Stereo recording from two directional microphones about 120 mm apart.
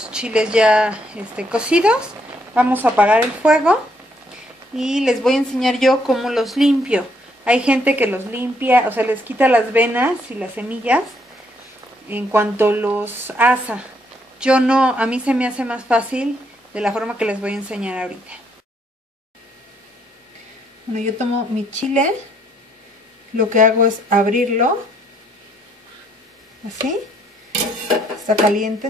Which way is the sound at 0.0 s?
5° right (ahead or behind).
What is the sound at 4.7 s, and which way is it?
Speech, 5° right (ahead or behind).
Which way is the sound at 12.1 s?
15° right (ahead or behind).